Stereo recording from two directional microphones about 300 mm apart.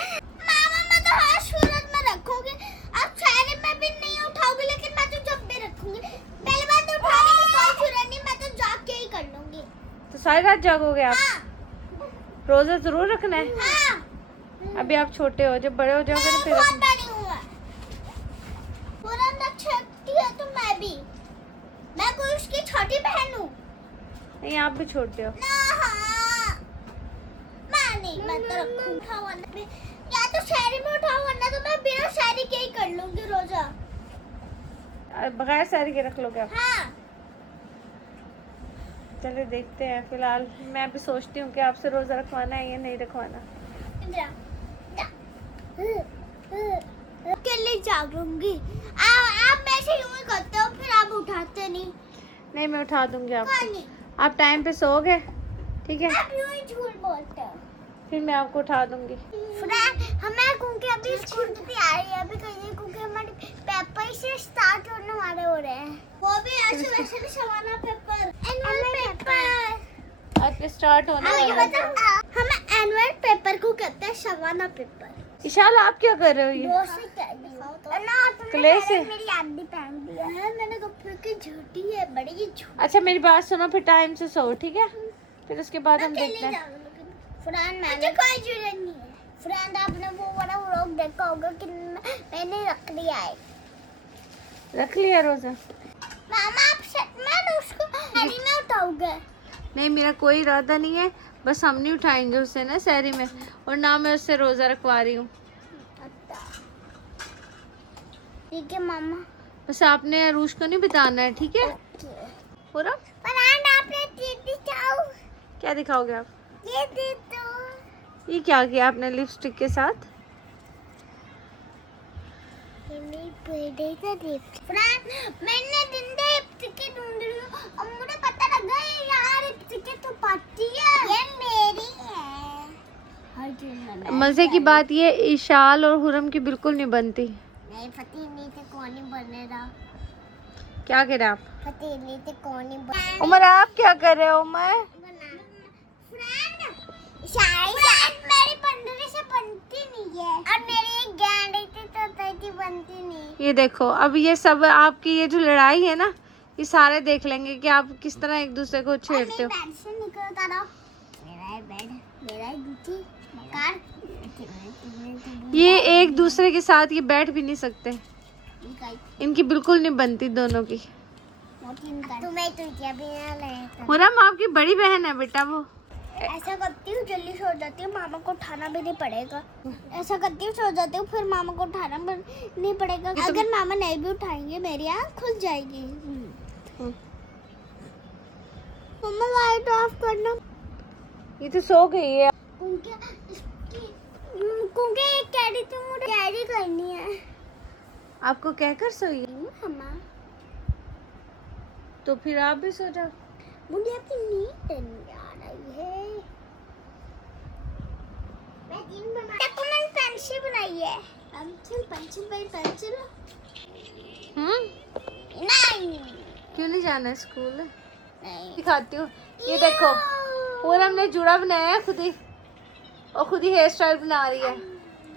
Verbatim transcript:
मामा मैं तो हर सूरत में रखूंगी, अब सारे में भी नहीं उठाऊंगी, लेकिन मैं तो जब भी रखूंगी। पहले बार तो उठाने की कोई जरूरत नहीं, मैं तो जाग के ही कर लूंगी। तो सारी रात जागोगे आप? हाँ। रोजा जरूर रखना है? हाँ। अभी आप छोटे हो, जब बड़े हो जाओगे ना फिर बहुत बड़ी हूँ। पूरा नक्षत्र है तो मैं भी, मैं कोई उसकी छोटी बहन हूँ। नहीं आप भी छोटे हो ना। हाँ मैं नहीं, मैं तो रखूंगा वरना या तो शहरी में उठाऊं, वरना तो मैं बिना शहरी के ही कर लूंगी रोजा। बगैर शहरी के रख लोगे आप? हाँ। चलिए देखते हैं। फिलहाल मैं भी सोचती हूँ कि आपसे रोजा रखवाना है या नहीं रखवाना। के लिए जागूंगी। आप आप वैसे यूं करते हो, फिर आप उठाते नहीं। नहीं मैं उठा दूंगी आपको। आप टाइम पे सोओगे, ठीक है? आप यूं ही झूठ बोलते हो। फिर मैं आपको उठा दूंगी। हमें क्योंकि अभी स्कूल की तैयारी है, अभी कहीं क्योंकि हमारे पेपर से स्टार्ट होने वाले हो रहे हैं। वो भी ऐसे वैसे भी सवाना पेपर, एनुअल पेपर आज स्टार्ट होने वाला है। हमें एनुअल पेपर को कहते हैं सवाना पेपर। इशाल आप क्या कर रहे हो? ये क्ले से मेरी आंटी पहन दी है मैंने, तो फिर की झूठी है बड़ी ही झूठी। अच्छा मेरी बात सुनो, फिर टाइम से सो, ठीक है? फिर उसके बाद हम देखते हैं। फरहान मुझे कोई जरूरत नहीं है। फरहान आपने वो वाला व्लॉग देखा होगा कि मैंने रख लिया है। रख लिया रोजा? मामा आप सच में उसको शहरी में उठाओगे? नहीं मेरा कोई इरादा नहीं है, बस हम नहीं उठाएंगे उससे ना शहरी में, और ना मैं उससे रोजा रखवा रही हूँ। ठीक है मामा, बस आपने अरूश को नहीं बताना है, ठीक है? पूरा आपने दिखाओ। क्या दिखाओगे आप? ये दे दो। ये क्या किया आपने लिपस्टिक के साथ? ये मेरी बर्थडे का गिफ्ट। मैंने दिन दे लिपस्टिक ढूंढ रही हूं और मुझे पता लगा ये यार लिपस्टिक तो पार्टी है, ये मेरी है। मजे की बात ये इशाल और हुरम की बिल्कुल नहीं बनती। नहीं फतेह से कौन नहीं बनेगा। क्या कह रहे आप? फतेह से कौन नहीं बने। उमर आप क्या कर रहे हो? उमर शायद मेरी पंद्रह से बनती नहीं है, और मेरी एक गाड़ी थी तो थी बनती नहीं। ये देखो अब ये सब आपकी ये जो लड़ाई है ना, ये सारे देख लेंगे कि आप किस तरह एक दूसरे को छेड़ते हो। बेड से निकलता रहो। मेरा बेड, मेरा जूती, मकान। ये एक दूसरे के साथ ये बैठ भी नहीं सकते, इनकी बिल्कुल नहीं बनती दोनों की। हुरम आपकी बड़ी बहन है बेटा, वो ऐसा करती हूँ जल्दी सो जाती हूँ, मामा को उठाना भी नहीं पड़ेगा। ऐसा करती हूँ सो जाती हूँ, फिर मामा को उठाना नहीं पड़ेगा। अगर मामा नहीं भी उठाएंगे मेरी आँख खुल जाएगी। मम्मा लाइट ऑफ करना। ये तो सो गई है। क्योंकि एक कैरी तो मुझे कैरी करनी है। आपको कहकर सोई मम्मा? तो फिर आप भी सो जाओ। मुझे अपनी नींद नहीं आ रही है। मैं दिन बना तक मैंने पेंसिल बनाई है। पेंसिल पेंसिल भाई पेंसिल। हम्म नहीं क्यों नहीं जाना स्कूल? नहीं दिखाती हूँ। ये देखो और हमने जुड़ा बनाया है खुद ही, और खुद ही हेयर स्टाइल बना रही है।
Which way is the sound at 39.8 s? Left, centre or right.
Centre.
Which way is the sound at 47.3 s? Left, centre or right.
Centre.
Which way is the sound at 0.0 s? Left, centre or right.
Centre.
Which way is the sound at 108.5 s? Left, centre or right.
Centre.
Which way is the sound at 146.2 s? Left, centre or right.
Centre.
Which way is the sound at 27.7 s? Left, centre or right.
Centre.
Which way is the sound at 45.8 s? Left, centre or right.
Centre.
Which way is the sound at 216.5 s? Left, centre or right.
Centre.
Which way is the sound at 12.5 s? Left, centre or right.
Centre.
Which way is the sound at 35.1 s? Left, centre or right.
Centre.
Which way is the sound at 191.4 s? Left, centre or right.
Centre.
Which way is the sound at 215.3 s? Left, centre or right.
Centre.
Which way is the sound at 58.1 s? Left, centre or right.
Centre.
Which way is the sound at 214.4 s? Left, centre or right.
Centre.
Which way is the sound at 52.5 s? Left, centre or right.
Centre.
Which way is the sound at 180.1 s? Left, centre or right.
Centre.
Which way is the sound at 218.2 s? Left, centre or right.
Centre.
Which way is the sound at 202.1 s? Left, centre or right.
Centre.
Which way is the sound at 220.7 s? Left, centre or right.
Centre.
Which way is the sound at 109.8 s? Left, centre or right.
Centre.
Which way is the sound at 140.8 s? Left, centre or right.
Centre.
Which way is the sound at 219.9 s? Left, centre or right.
Centre.